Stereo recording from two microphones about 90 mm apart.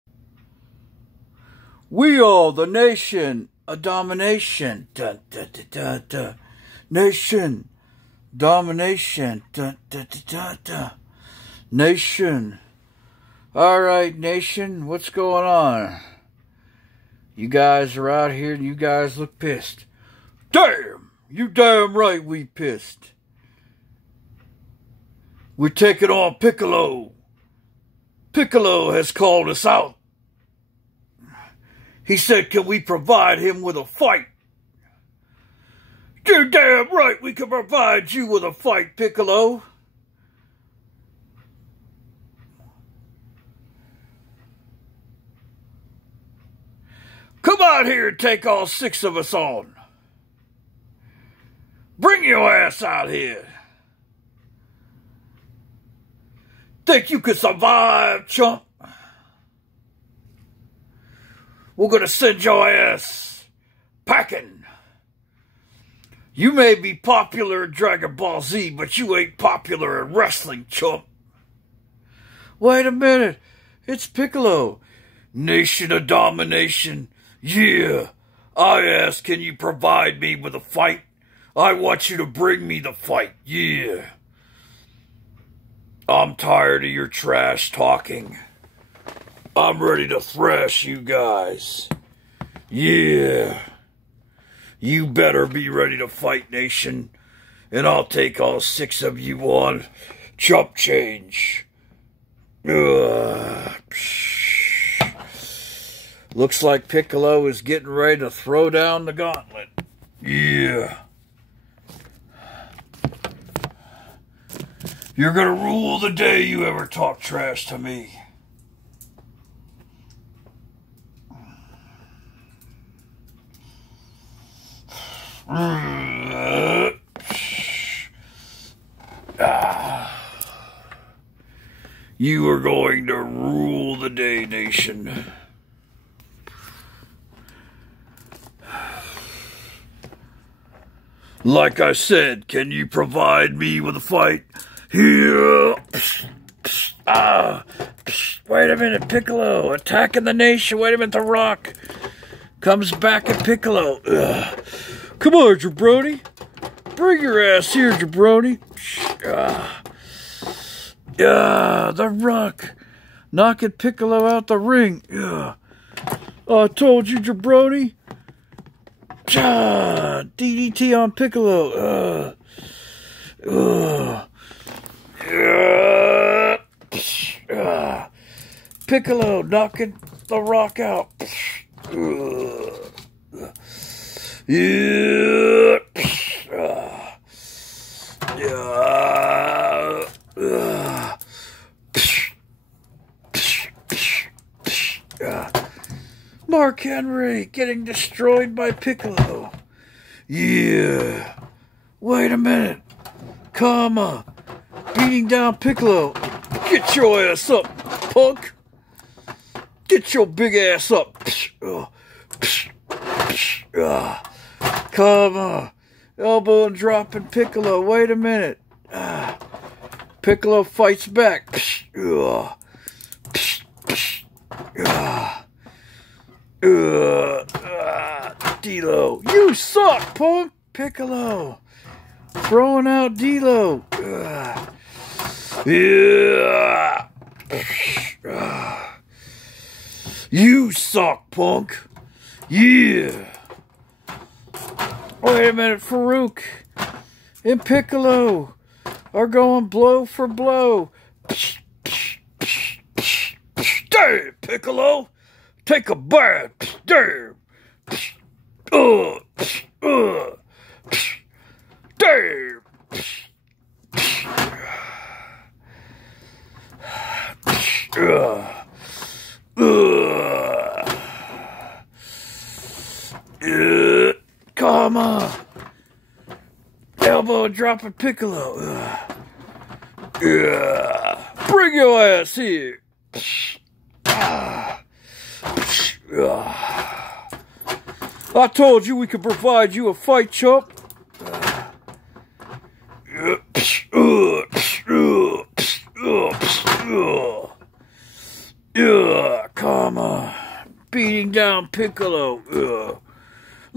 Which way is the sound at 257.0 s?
10° left (ahead or behind).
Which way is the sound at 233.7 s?
10° left (ahead or behind).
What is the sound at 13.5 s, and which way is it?
Speech, 20° right (ahead or behind).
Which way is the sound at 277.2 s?
25° left (ahead or behind).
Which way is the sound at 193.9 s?
5° right (ahead or behind).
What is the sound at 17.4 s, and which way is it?
Speech, 15° right (ahead or behind).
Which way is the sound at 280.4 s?
25° left (ahead or behind).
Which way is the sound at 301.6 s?
30° left (ahead or behind).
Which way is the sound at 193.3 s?
Centre (ahead or behind).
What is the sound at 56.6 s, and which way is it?
Speech, 35° right (ahead or behind).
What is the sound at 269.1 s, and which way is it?
Burping, 15° left (ahead or behind).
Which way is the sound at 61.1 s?
35° right (ahead or behind).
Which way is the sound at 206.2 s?
20° left (ahead or behind).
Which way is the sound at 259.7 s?
15° left (ahead or behind).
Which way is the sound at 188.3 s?
5° left (ahead or behind).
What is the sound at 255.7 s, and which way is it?
Speech, centre (ahead or behind).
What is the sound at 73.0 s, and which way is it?
Speech, centre (ahead or behind).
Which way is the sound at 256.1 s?
15° left (ahead or behind).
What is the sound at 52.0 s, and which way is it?
Speech, 20° right (ahead or behind).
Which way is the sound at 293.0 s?
20° left (ahead or behind).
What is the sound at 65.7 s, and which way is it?
Speech, 25° right (ahead or behind).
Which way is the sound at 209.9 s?
10° left (ahead or behind).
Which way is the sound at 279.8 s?
20° left (ahead or behind).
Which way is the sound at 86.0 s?
20° right (ahead or behind).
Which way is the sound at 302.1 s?
30° left (ahead or behind).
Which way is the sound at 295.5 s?
5° left (ahead or behind).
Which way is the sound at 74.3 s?
25° right (ahead or behind).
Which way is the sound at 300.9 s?
15° left (ahead or behind).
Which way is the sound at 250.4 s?
20° left (ahead or behind).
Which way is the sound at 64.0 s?
30° right (ahead or behind).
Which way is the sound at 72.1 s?
10° right (ahead or behind).